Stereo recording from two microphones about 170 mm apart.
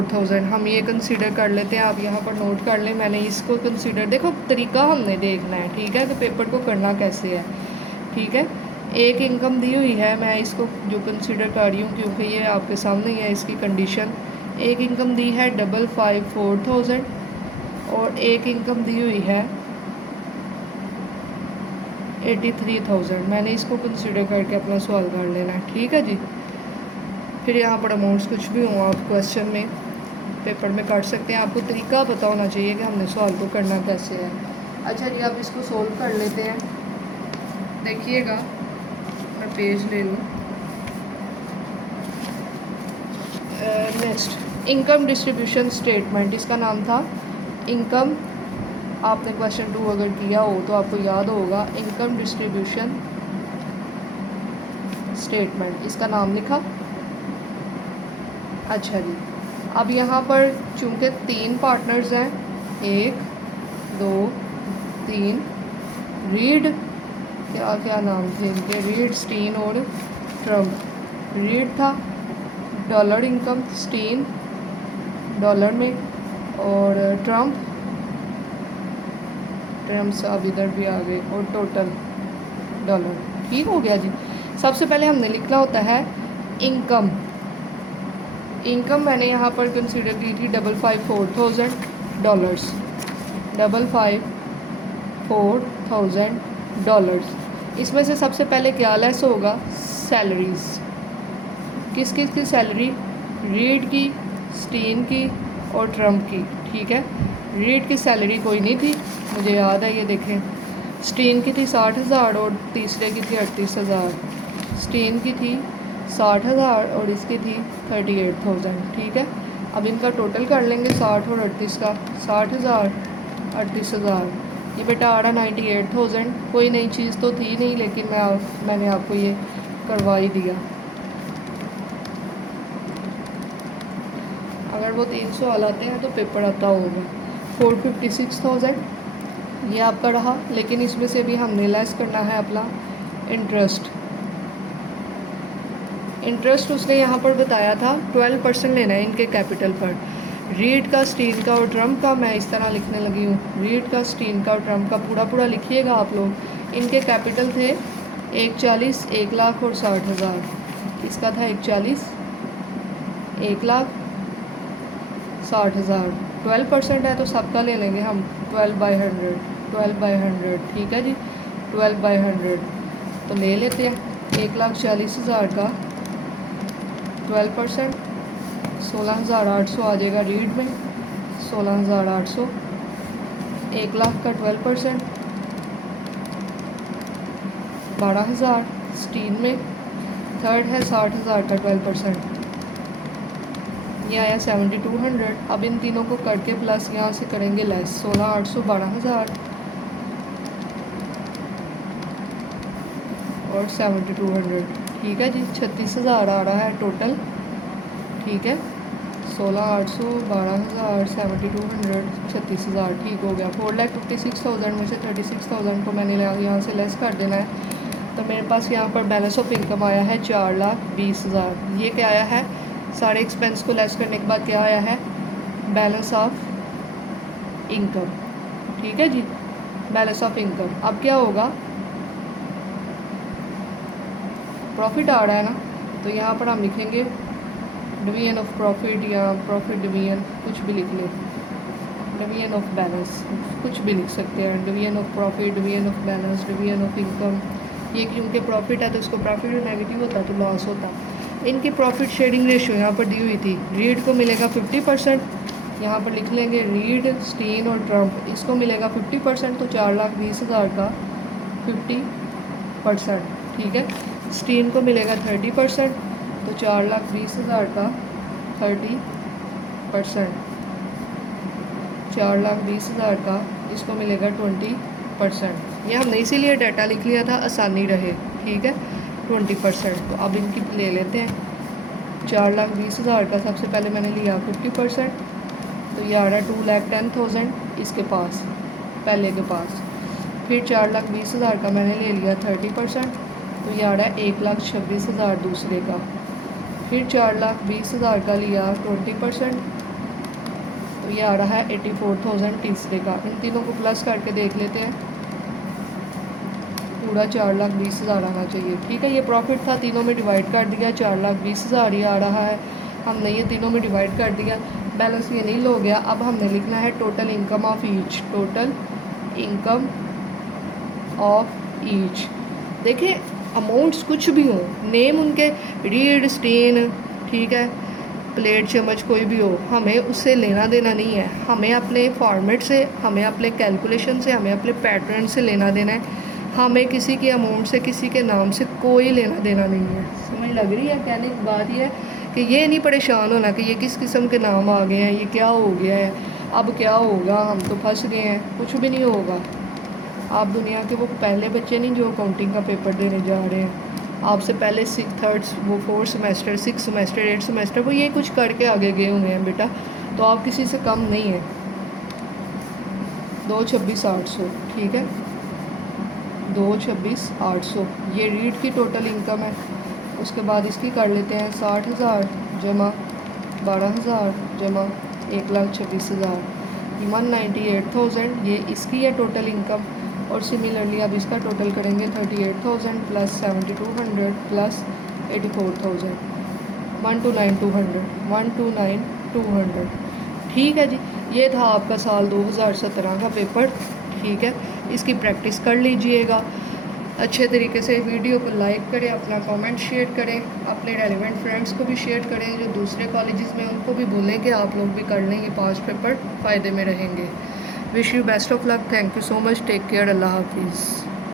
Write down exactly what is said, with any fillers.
Thousand हम ये consider कर लेते हैं, आप यहाँ पर नोट कर लें। मैंने इसको कंसीडर, देखो तरीका हमने देखना है, ठीक है, कि पेपर को करना कैसे है, ठीक है। एक इनकम दी हुई है, मैं इसको जो कंसीडर कर रही हूँ क्योंकि ये आपके सामने है इसकी कंडीशन। एक इनकम दी है डबल फाइव फोर थाउजेंड और एक इनकम दी हुई है एटी थ्री थाउजेंड। मैंने इसको कंसीडर करके अपना सवाल कर लेना है, ठीक है जी। फिर यहाँ पर अमाउंट्स कुछ भी हों आप क्वेश्चन में पेपर में कर सकते हैं, आपको तरीका पता होना चाहिए कि हमने सवाल को करना कैसे है। अच्छा जी, आप इसको सोल्व कर लेते हैं। देखिएगा, मैं पेज ले लूँ। नेक्स्ट इनकम डिस्ट्रीब्यूशन स्टेटमेंट, इसका नाम था इनकम। आपने क्वेश्चन टू अगर किया हो तो आपको याद होगा, इनकम डिस्ट्रीब्यूशन स्टेटमेंट इसका नाम लिखा। अच्छा जी, अब यहाँ पर चूँकि तीन पार्टनर्स हैं, एक दो तीन, रीड, क्या क्या नाम थे इनके, रीड, स्टीन और ट्रम्प। रीड था डॉलर इनकम, स्टीन डॉलर में, और ट्रम्प ट्रम्प अब इधर भी आ गए, और टोटल डॉलर। ठीक हो गया जी। सबसे पहले हमने लिखना होता है इनकम। इनकम मैंने यहाँ पर कंसीडर की थी double five four thousand dollars, double five four thousand dollars. इसमें से सबसे पहले क्या लेस होगा, सैलरीज़। किस किस की सैलरी, रीड की, स्टीन की और ट्रम्प की, ठीक है। रीड की सैलरी कोई नहीं थी, मुझे याद है, ये देखें, स्टीन की थी साठ हज़ार और तीसरे की थी अड़तीस हज़ार। स्टीन की थी साठ हज़ार और इसकी थी थर्टी एट थाउजेंड, ठीक है। अब इनका टोटल कर लेंगे, साठ और अड़तीस का, साठ हज़ार अड़तीस हज़ार, ये बेटा आ रहा नाइन्टी एट थाउजेंड। कोई नई चीज़ तो थी नहीं, लेकिन मैं आप, मैंने आपको ये करवा ही दिया। अगर वो तीन सौ आते हैं तो पेपर आता होगा। फोर फिफ्टी सिक्स थाउजेंड ये आपका रहा, लेकिन इसमें से भी हमने लेस करना है अपना इंटरेस्ट। इंटरेस्ट उसने यहाँ पर बताया था ट्वेल्व परसेंट लेना है इनके कैपिटल पर। रीड का, स्टीन का और ट्रम्प का मैं इस तरह लिखने लगी हूँ, रीड का, स्टीन का और ट्रम्प का पूरा पूरा लिखिएगा आप लोग। इनके कैपिटल थे एक चालीस, एक लाख और साठ हज़ार। इसका था एक चालीस, एक लाख, साठ हज़ार। ट्वेल्व परसेंट है तो सबका ले लेंगे हम, twelve by hundred, twelve by hundred, ठीक है जी, ट्वेल्व बाई हंड्रेड तो ले लेते हैं। एक लाख चालीस हज़ार का ट्वेल्व परसेंट सोलह हज़ार आठ सौ आ जाएगा रीड में, सोलह हज़ार आठ सौ। एक लाख का ट्वेल्व परसेंट बारह हज़ार स्टीन में। थर्ड है साठ हज़ार का ट्वेल्व परसेंट, ये आया सेवेंटी टू हंड्रेड। अब इन तीनों को करके प्लस यहाँ से करेंगे लेस, सोलह आठ सौ बारह हज़ार और सेवेंटी टू हंड्रेड, ठीक है जी, छत्तीस हज़ार आ रहा है टोटल, ठीक है। सोलह आठ सौ, बारह हज़ार, सेवेंटी टू हंड्रेड, छत्तीस हज़ार ठीक हो गया। Four lakh fifty six thousand में से थर्टी सिक्स थाउजेंड को मैंने यहाँ से लेस कर देना है। तो मेरे पास यहाँ पर बैलेंस ऑफ इनकम आया है चार लाख बीस हज़ार। ये क्या आया है, सारे एक्सपेंस को लेस करने के बाद क्या आया है, बैलेंस ऑफ इनकम। ठीक है जी, बैलेंस ऑफ इनकम। अब क्या होगा, प्रॉफिट आ रहा है ना, तो यहाँ पर हम लिखेंगे डिवीजन ऑफ प्रॉफिट या प्रॉफिट डिवीजन, कुछ भी लिख लें, डिवीजन ऑफ बैलेंस, कुछ भी लिख सकते हैं, division of profit, division of balance, division of income. ये क्योंकि प्रॉफिट है तो इसको प्रॉफिट नेगेटिव होता है तो लॉस होता है। इनकी प्रॉफिट शेयरिंग रेशियो यहाँ पर दी हुई थी, रीड को मिलेगा फिफ्टी परसेंट, यहाँ पर लिख लेंगे रीड, स्टीन और ट्रम्प, इसको मिलेगा फिफ्टी परसेंट, तो चार लाख बीस हज़ार का फिफ्टी परसेंट। ठीक है, स्टीन को मिलेगा थर्टी परसेंट, तो चार लाख बीस हज़ार का थर्टी परसेंट, चार लाख बीस हज़ार का इसको मिलेगा ट्वेंटी परसेंट। ये हमने इसीलिए डाटा लिख लिया था आसानी रहे। ठीक है, ट्वेंटी परसेंट। तो अब इनकी ले लेते हैं। चार लाख बीस हज़ार का सबसे पहले मैंने लिया फिफ्टी परसेंट, तो ये आ रहा है टू लैख टेन थाउजेंड इसके पास, पहले के पास। फिर चार लाख बीस हज़ार का मैंने ले लिया थर्टी परसेंट, तो ये आ रहा है एक लाख छब्बीस हज़ार दूसरे का। फिर चार लाख बीस हज़ार का लिया ट्वेंटी परसेंट, तो ये आ रहा है एटी फोर थाउजेंड तीसरे का। इन तीनों को प्लस करके देख लेते हैं, पूरा चार लाख बीस हज़ार आना चाहिए। ठीक है, ये प्रॉफिट था, तीनों में डिवाइड कर दिया, चार लाख बीस हज़ार ये आ रहा है, हमने ये तीनों में डिवाइड कर दिया, बैलेंस ये नील हो गया। अब हमने लिखना है total income of each, total income of each. देखिए अमाउंट्स कुछ भी हो, नेम उनके रीड, स्टेन, ठीक है, प्लेट, चम्मच, कोई भी हो, हमें उससे लेना देना नहीं है। हमें अपने फॉर्मेट से, हमें अपने कैलकुलेशन से, हमें अपने पैटर्न से लेना देना है। हमें किसी के अमाउंट से, किसी के नाम से कोई लेना देना नहीं है। समझ लग रही है? कहने की बात यह है कि ये नहीं परेशान होना कि ये किस किस्म के नाम आ गए हैं, ये क्या हो गया है, अब क्या होगा, हम तो फंस गए हैं। कुछ भी नहीं होगा। आप दुनिया के वो पहले बच्चे नहीं जो अकाउंटिंग का पेपर देने जा रहे हैं। आपसे पहले सिक्स थर्ड वो fourth semester, six semester, eight semester, वो ये कुछ करके आगे गए हुए हैं बेटा, तो आप किसी से कम नहीं है। दो छब्बीस आठ सौ, ठीक है, दो छब्बीस आठ सौ ये रीड की टोटल इनकम है। उसके बाद इसकी कर लेते हैं साठ हज़ार जमा बारह हज़ार जमा एक लाख छब्बीस हज़ार वन नाइन्टी एट थाउजेंड ये इसकी है टोटल इनकम। और सिमिलरली अब इसका टोटल करेंगे thirty eight thousand plus seventy two hundred plus eighty four thousand one two nine two hundred one two nine two hundred ठीक है जी। ये था आपका साल दो हज़ार सत्रह का पेपर, ठीक है। इसकी प्रैक्टिस कर लीजिएगा अच्छे तरीके से। वीडियो को लाइक करें, अपना कमेंट शेयर करें, अपने रेलिवेंट फ्रेंड्स को भी शेयर करें जो दूसरे कॉलेजेस में, उनको भी बोलें कि आप लोग भी कर लें, ये पाँच पेपर फ़ायदे में रहेंगे। Wish you best of luck. Thank you so much. Take care. अल्लाह हाफिज़।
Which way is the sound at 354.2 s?
35° right (ahead or behind).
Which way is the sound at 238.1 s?
35° right (ahead or behind).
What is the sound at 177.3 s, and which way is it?
A woman's voice, 30° right (ahead or behind).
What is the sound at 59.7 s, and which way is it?
Speech, 30° right (ahead or behind).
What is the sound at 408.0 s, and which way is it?
Speech, 85° right.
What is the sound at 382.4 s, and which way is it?
Speech, 30° right (ahead or behind).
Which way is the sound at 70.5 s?
25° right (ahead or behind).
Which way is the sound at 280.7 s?
35° right (ahead or behind).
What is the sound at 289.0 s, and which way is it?
Speech, 30° right (ahead or behind).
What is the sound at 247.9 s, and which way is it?
Speech, 35° right (ahead or behind).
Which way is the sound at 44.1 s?
35° right (ahead or behind).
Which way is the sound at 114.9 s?
35° right (ahead or behind).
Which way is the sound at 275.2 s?
35° right (ahead or behind).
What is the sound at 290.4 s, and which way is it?
A woman's voice, 35° right (ahead or behind).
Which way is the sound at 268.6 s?
35° right (ahead or behind).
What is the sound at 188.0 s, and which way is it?
Speech, 35° right (ahead or behind).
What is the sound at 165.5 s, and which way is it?
A woman's voice, 35° right (ahead or behind).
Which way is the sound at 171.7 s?
30° right (ahead or behind).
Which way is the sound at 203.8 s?
35° right (ahead or behind).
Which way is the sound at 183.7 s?
35° right (ahead or behind).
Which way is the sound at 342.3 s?
50° right (ahead or behind).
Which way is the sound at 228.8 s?
35° right (ahead or behind).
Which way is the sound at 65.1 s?
30° right (ahead or behind).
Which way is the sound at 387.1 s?
35° right (ahead or behind).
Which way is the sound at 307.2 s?
30° right (ahead or behind).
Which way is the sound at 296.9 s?
30° right (ahead or behind).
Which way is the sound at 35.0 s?
20° right (ahead or behind).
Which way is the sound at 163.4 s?
35° right (ahead or behind).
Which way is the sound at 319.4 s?
35° right (ahead or behind).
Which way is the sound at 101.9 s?
30° right (ahead or behind).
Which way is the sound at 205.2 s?
35° right (ahead or behind).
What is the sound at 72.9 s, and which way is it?
A woman's voice, 30° right (ahead or behind).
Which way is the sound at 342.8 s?
50° right (ahead or behind).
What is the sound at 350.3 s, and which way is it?
Speech, 35° right (ahead or behind).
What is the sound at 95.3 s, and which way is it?
A woman's voice, 30° right (ahead or behind).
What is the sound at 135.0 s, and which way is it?
A woman's voice, 35° right (ahead or behind).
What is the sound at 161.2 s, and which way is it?
A woman's voice, 35° right (ahead or behind).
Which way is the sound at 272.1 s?
35° right (ahead or behind).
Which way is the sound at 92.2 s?
35° right (ahead or behind).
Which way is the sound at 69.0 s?
30° right (ahead or behind).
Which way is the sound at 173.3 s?
35° right (ahead or behind).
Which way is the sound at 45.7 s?
30° right (ahead or behind).